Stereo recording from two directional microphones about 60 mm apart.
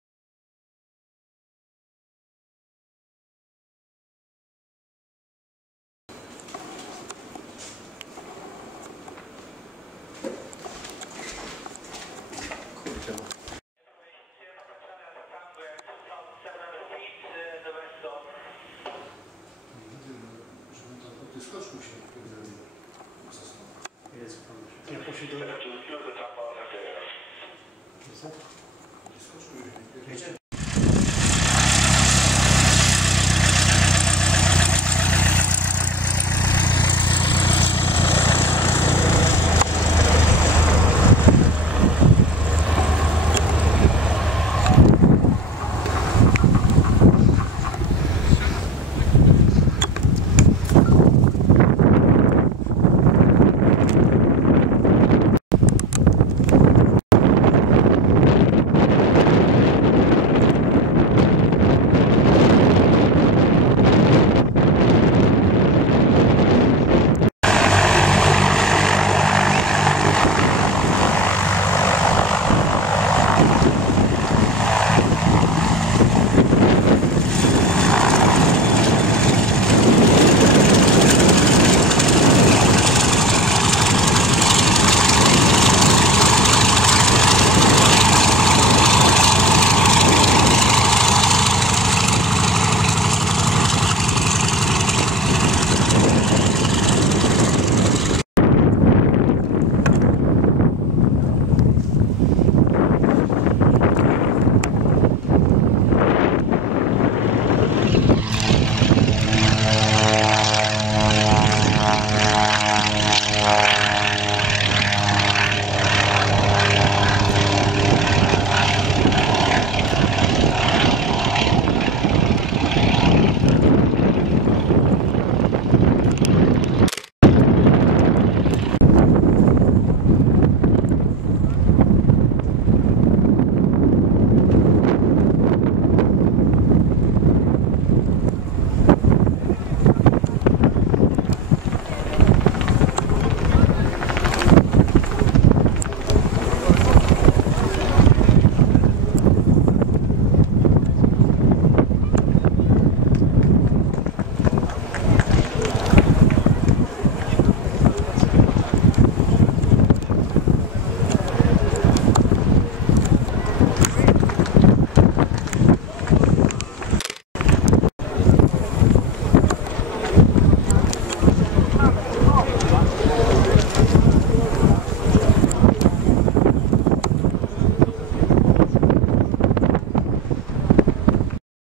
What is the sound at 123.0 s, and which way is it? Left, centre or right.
Vehicle, centre.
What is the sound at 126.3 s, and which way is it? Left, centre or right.
Boat, centre.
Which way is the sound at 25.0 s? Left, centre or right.
Centre.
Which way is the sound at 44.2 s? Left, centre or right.
Centre.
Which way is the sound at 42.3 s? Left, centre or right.
Right.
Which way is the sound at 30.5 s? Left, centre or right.
Centre.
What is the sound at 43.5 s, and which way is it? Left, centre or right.
Boat, centre.